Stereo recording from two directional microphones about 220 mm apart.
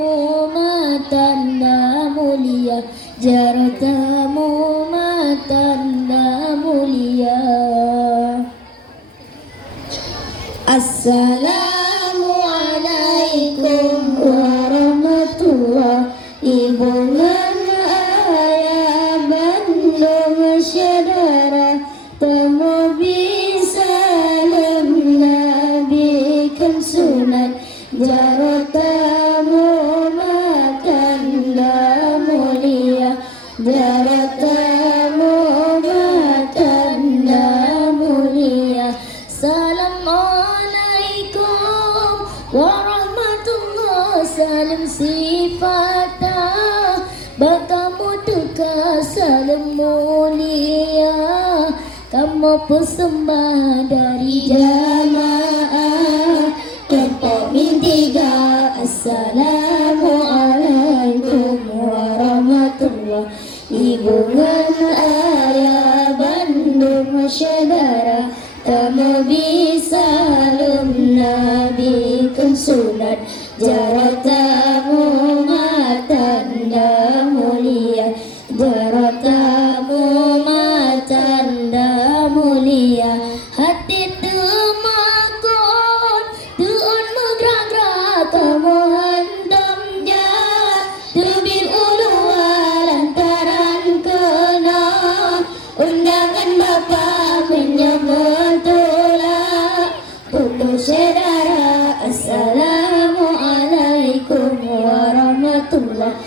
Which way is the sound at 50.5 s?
25° left (ahead or behind).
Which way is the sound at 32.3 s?
25° left (ahead or behind).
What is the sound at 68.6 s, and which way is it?
Child singing, 25° left (ahead or behind).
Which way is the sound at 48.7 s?
25° left (ahead or behind).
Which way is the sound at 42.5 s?
25° left (ahead or behind).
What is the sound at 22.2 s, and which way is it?
Music, 25° left (ahead or behind).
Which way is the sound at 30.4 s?
25° left (ahead or behind).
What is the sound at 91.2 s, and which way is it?
Female singing, 25° left (ahead or behind).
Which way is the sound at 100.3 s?
25° left (ahead or behind).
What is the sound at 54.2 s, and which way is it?
Music, 25° left (ahead or behind).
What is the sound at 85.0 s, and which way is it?
Music, 25° left (ahead or behind).